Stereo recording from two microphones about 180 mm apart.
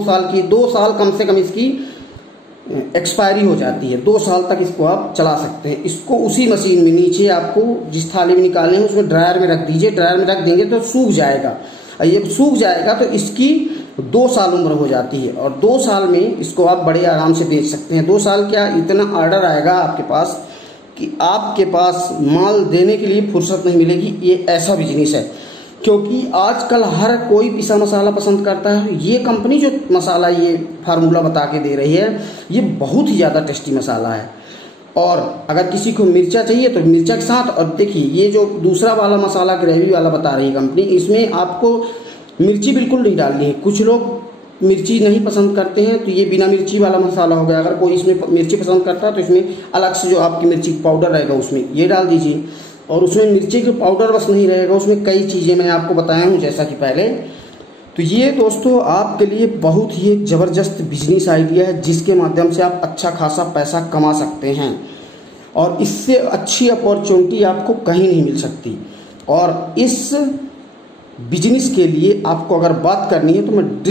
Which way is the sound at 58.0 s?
25° left (ahead or behind).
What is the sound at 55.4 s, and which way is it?
Speech, 25° left (ahead or behind).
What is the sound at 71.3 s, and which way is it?
Speech, 25° left (ahead or behind).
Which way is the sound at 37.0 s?
25° left (ahead or behind).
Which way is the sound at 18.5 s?
25° left (ahead or behind).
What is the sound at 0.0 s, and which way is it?
A man's voice, 25° left (ahead or behind).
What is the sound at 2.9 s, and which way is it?
A man's voice, 25° left (ahead or behind).